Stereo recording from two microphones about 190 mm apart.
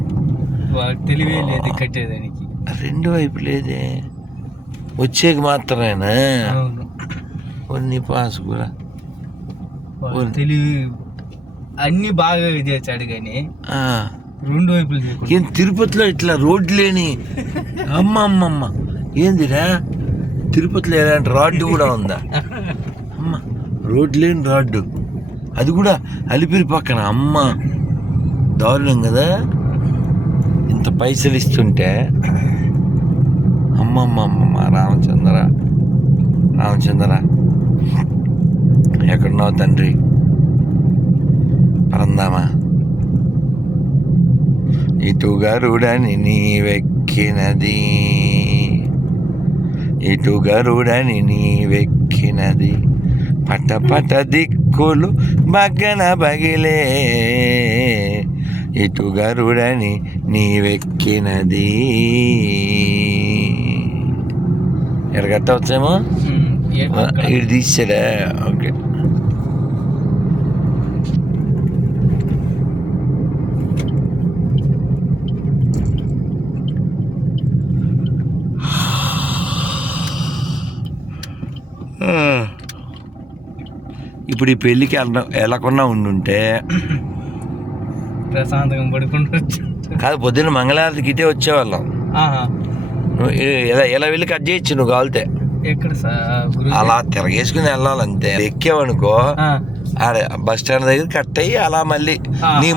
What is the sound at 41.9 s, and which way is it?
Speech, 15° right (ahead or behind).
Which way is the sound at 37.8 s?
15° right (ahead or behind).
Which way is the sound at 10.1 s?
30° right (ahead or behind).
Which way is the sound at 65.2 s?
15° right (ahead or behind).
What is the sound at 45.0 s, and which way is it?
Speech, 15° right (ahead or behind).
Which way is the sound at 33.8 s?
15° right (ahead or behind).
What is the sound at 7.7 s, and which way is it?
Speech, 15° right (ahead or behind).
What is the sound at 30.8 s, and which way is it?
Vehicle, 30° right (ahead or behind).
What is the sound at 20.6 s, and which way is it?
Speech, 15° right (ahead or behind).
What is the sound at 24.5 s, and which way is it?
Speech, 15° right (ahead or behind).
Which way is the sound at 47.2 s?
15° right (ahead or behind).